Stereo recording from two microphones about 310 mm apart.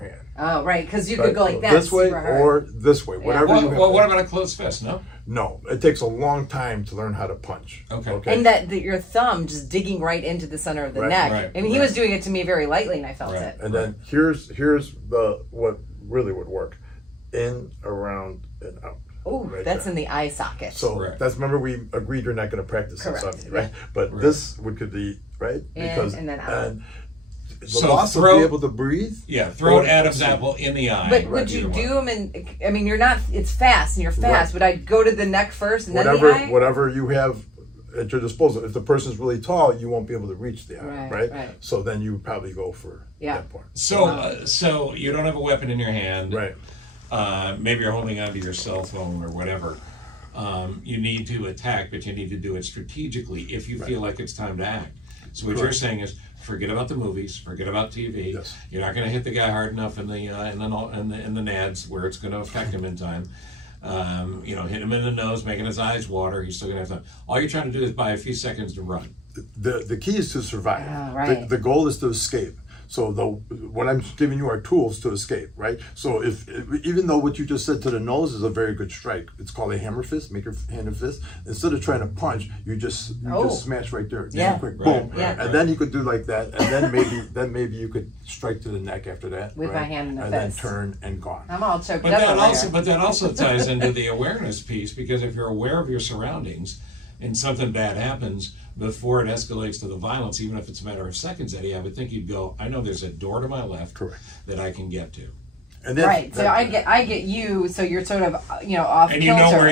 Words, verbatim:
Oh, right, because you could go like that. This way or this way, whatever yeah. well, you have. Well, what about a closed fist, no? No, it takes a long time to learn how to punch. Okay. okay? And that, that your thumb just digging right into the center of the right, neck. Right, I mean, right. he was doing it to me very lightly, and I felt right. it. And right. then here's here's the what really would work. In, around, and out. Oh, right that's there. In the eye socket. So right. that's, remember we agreed you're not going to practice this on me, right? But right. this would could be, right? Because, in, and then out. And the so loss throat, of be able to breathe. Yeah, throat, Adam's apple in the eye. But right, would you do one. them in, I mean, you're not, it's fast and you're fast. Right. Would I go to the neck first and whatever, then the eye? Whatever you have at your disposal. If the person's really tall, you won't be able to reach the eye, right? right? right. So then you would probably go for yeah. that part. So, wow. uh, so you don't have a weapon in your hand. Right. Uh, maybe you're holding onto your cell phone or whatever. Um, you need to attack, but you need to do it strategically if you right. feel like it's time to act. So what Correct. You're saying is, forget about the movies, forget about T V. Yes. You're not going to hit the guy hard enough in the uh, in the in the in the nads where it's going to affect him in time. Um, you know, hit him in the nose, making his eyes water. He's still going to have time. All you're trying to do is buy a few seconds to run. The the key is to survive. Oh, right. the, the goal is to escape. So the what I'm giving you are tools to escape, right? So if, if even though what you just said to the nose is a very good strike, it's called a hammer fist, make your hand a fist. Instead of trying to punch, you just you oh. just smash right there, yeah, quick, right, boom, right, yeah. and right. then you could do like that, and then maybe then maybe you could strike to the neck after that with right? my hand in the and fist, and then turn and gone. I'm all choked but up. That also, but that also ties into the awareness piece, because if you're aware of your surroundings and something bad happens, before it escalates to the violence, even if it's a matter of seconds, Eddie, I would think you'd go, I know there's a door to my left Correct. That I can get to. And then, right, so I get I get you, so you're sort of, you know, off kilter. And you know where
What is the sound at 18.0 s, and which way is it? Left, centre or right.
Speech, centre.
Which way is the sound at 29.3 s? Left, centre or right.
Right.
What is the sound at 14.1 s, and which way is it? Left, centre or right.
Speech, centre.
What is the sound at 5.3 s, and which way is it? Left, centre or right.
Speech, centre.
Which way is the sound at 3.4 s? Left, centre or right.
Right.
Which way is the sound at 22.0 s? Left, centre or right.
Centre.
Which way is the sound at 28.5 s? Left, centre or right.
Centre.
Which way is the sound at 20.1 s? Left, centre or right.
Centre.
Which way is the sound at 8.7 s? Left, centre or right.
Centre.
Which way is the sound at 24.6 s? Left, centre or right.
Centre.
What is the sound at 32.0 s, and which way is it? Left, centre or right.
A woman's voice, centre.